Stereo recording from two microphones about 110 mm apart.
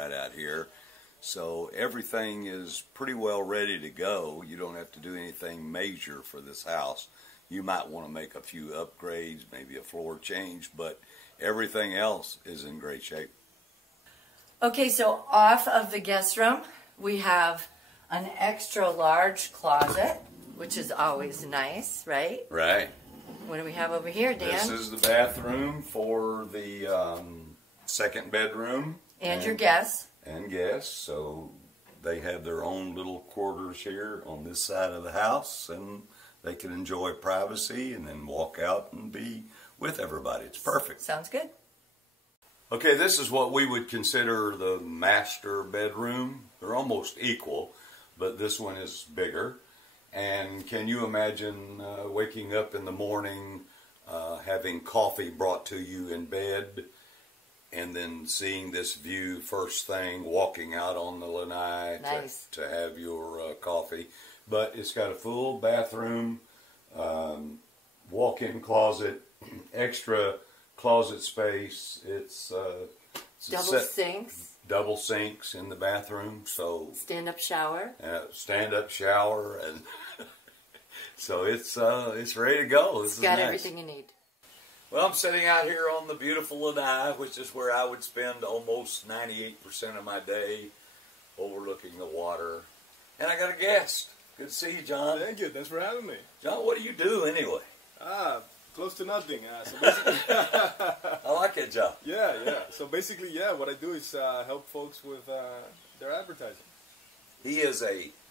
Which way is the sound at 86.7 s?
30° left (ahead or behind).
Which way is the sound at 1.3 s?
25° left (ahead or behind).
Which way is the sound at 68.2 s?
30° left (ahead or behind).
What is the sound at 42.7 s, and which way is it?
Speech, 25° left (ahead or behind).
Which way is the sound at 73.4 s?
25° left (ahead or behind).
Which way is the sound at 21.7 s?
5° right (ahead or behind).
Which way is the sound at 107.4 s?
30° left (ahead or behind).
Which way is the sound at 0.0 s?
25° left (ahead or behind).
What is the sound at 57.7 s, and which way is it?
Speech, 25° left (ahead or behind).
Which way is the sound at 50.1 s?
30° left (ahead or behind).